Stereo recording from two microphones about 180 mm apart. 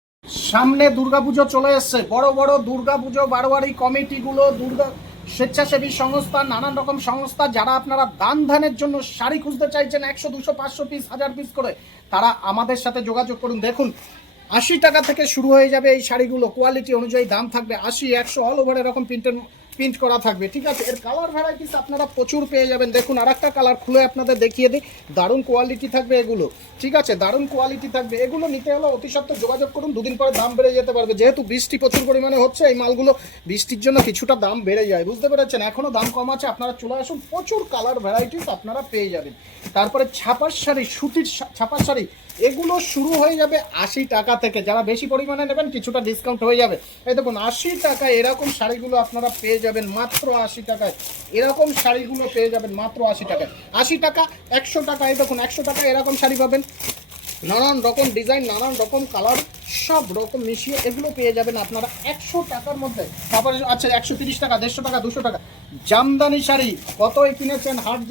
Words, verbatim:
সামনে দুর্গাপুজো চলে এসছে, বড় বড় দুর্গাপুজো বারোয়ারি কমিটিগুলো, দুর্গা স্বেচ্ছাসেবী সংস্থা, নানান রকম সংস্থা, যারা আপনারা দান ধ্যানের জন্য শাড়ি খুঁজতে চাইছেন একশো দুশো পাঁচশো পিস হাজার পিস করে, তারা আমাদের সাথে যোগাযোগ করুন। দেখুন আশি টাকা থেকে শুরু হয়ে যাবে এই শাড়িগুলো, কোয়ালিটি অনুযায়ী দাম থাকবে আশি একশো, অল ওভার এরকম প্রিন্টের প্রিন্ট করা থাকবে, ঠিক আছে। এর কালার ভ্যারাইটিস আপনারা প্রচুর পেয়ে যাবেন। দেখুন আর একটা কালার খুলে আপনাদের দেখিয়ে দিই, দারুণ কোয়ালিটি থাকবে এগুলো, ঠিক আছে, দারুণ কোয়ালিটি থাকবে। এগুলো নিতে হলে অতি সত্ত্বর যোগাযোগ করুন, দুদিন পরে দাম বেড়ে যেতে পারবে, যেহেতু বৃষ্টি প্রচুর পরিমাণে হচ্ছে এই মালগুলো বৃষ্টির জন্য কিছুটা দাম বেড়ে যায়, বুঝতে পেরেছেন। এখনও দাম কম আছে, আপনারা চলে আসুন, প্রচুর কালার ভ্যারাইটিস আপনারা পেয়ে যাবেন। তারপরে ছাপার শাড়ি, সুতির ছাপার শাড়ি, এগুলো শুরু হয়ে যাবে আশি টাকা থেকে, যারা বেশি পরিমাণে নেবেন কিছুটা ডিসকাউন্ট হয়ে যাবে। এই দেখুন আশি টাকায় এরকম শাড়িগুলো আপনারা পেয়ে যাবেন মাত্র আশি টাকায়, এরকম শাড়িগুলো পেয়ে যাবেন মাত্র আশি টাকায়, আশি টাকা একশো টাকা। এই দেখুন একশো টাকায় এরকম শাড়ি পাবেন, নানান রকম ডিজাইন, নানান রকম কালার, সব রকম মিশিয়ে এগুলো পেয়ে যাবেন আপনারা একশো টাকার মধ্যে। তারপরে আচ্ছা একশো তিরিশ টাকা, দেড়শো টাকা, দুশো টাকা। জামদানি শাড়ি কতই কিনেছেন হাট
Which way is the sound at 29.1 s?
55° left (ahead or behind).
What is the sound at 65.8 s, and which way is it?
Speech, 30° left (ahead or behind).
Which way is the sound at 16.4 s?
70° left (ahead or behind).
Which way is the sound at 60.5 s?
55° left (ahead or behind).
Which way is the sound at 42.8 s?
50° left (ahead or behind).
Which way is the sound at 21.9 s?
60° left (ahead or behind).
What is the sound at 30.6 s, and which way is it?
Speech, 45° left (ahead or behind).